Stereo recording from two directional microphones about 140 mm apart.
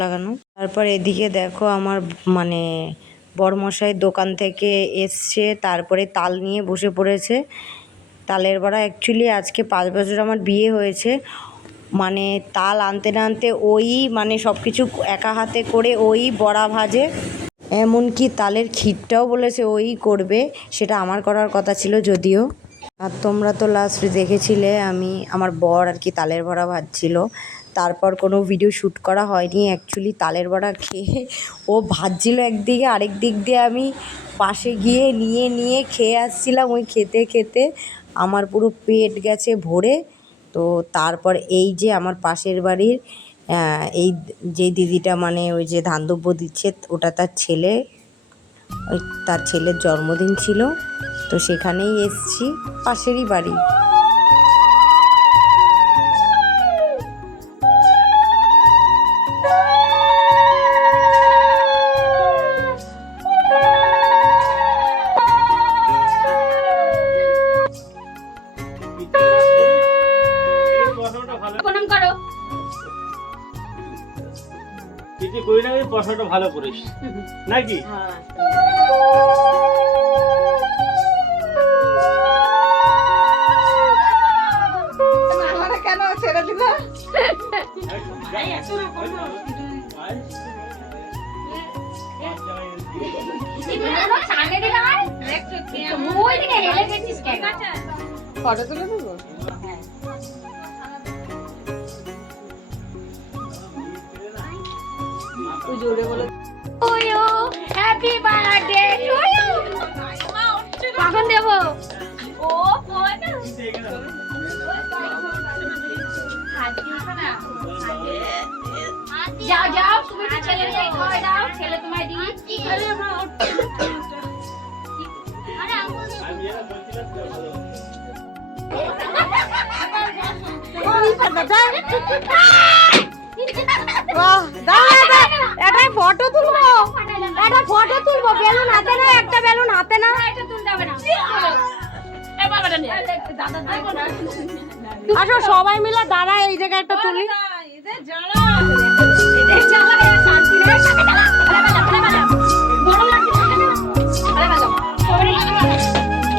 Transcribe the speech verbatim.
লাগানো। তারপর এদিকে দেখো আমার মানে বড়মশাই দোকান থেকে এসছে, তারপরে তাল নিয়ে বসে পড়েছে। তালের বড়া অ্যাকচুয়ালি আজকে পাঁচ বছর আমার বিয়ে হয়েছে, মানে তাল আনতে না আনতে ওই মানে সব কিছু একা হাতে করে ওই বড়া ভাজে, এমনকি তালের ক্ষীরটাও বলেছে ওই করবে, সেটা আমার করার কথা ছিল যদিও। আর তোমরা তো লাস্ট দেখেছিলে আমি আমার বর আর কি তালের বড়া ভাজছিল, তারপর কোনো ভিডিও শ্যুট করা হয়নি। অ্যাকচুয়ালি তালের বড়া খেয়ে ও ভাজছিল একদিকে, আরেক দিক দিয়ে আমি পাশে গিয়ে নিয়ে নিয়ে খেয়ে আসছিলাম। ওই খেতে খেতে আমার পুরো পেট গেছে ভরে। তো তারপর এই যে আমার পাশের বাড়ির এই যে দিদিটা মানে ওই যে ধান দ্রব্য দিচ্ছে, ওটা তার ছেলে, ওই তার ছেলের জন্মদিন ছিল, তো সেখানেই এসছি, পাশেরই বাড়ি। প্রশ্নটা ভালো করিস নাকি? কেন ছেড়ে দিল? ফটো তুলে দেবো। জোরে বলে ওয়ো হ্যাপি বার্থডে টু ইউ। কখন দেব? ও ফোন যাও যাও, তুমি তো ছেলে নিয়ে খাওয়া দাও, ছেলে তোমায় দিই। আরে মা আরে আমি এরা বলছিলাম তো ভালো ওই কথা বাহ দাঁড়া একটা ফটো তুলবো, একটা ফটো তুলবো। বেলুন হাতে না, একটা বেলুন হাতে না, এটা তুলতে হবে না। এ বাবাটা নে দাদা দাদা আসো সবাই মিলে দাঁড়া, এই জায়গায় একটা তুলি। এদের জ্বালা এদের জ্বালা শান্তি রে, গরম লাগছে।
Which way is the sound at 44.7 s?
15° left (ahead or behind).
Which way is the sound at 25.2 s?
5° left (ahead or behind).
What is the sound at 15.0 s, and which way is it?
A woman's voice, 20° left (ahead or behind).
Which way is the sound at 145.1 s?
15° left (ahead or behind).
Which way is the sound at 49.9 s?
Centre (ahead or behind).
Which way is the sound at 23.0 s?
20° left (ahead or behind).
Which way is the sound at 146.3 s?
20° left (ahead or behind).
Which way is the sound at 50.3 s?
15° left (ahead or behind).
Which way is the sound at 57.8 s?
Centre (ahead or behind).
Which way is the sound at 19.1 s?
20° left (ahead or behind).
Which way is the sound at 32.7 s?
15° left (ahead or behind).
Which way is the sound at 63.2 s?
Centre (ahead or behind).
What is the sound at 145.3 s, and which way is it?
Speech, 5° left (ahead or behind).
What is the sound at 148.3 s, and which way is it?
Music, centre (ahead or behind).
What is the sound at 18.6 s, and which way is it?
A woman's voice, 35° right (ahead or behind).